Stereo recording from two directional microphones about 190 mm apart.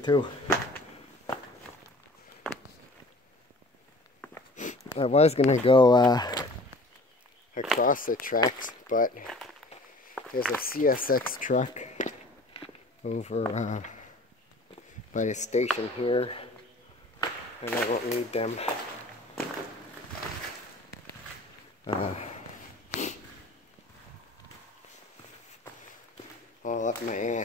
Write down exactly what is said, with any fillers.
Too. I was gonna go uh, across the tracks, but there's a C S X truck over uh, by the station here, and I won't need them. Uh, all up my ass.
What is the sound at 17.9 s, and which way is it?
Speech, 35° left (ahead or behind).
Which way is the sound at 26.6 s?
40° left (ahead or behind).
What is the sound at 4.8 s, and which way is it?
Speech, 30° left (ahead or behind).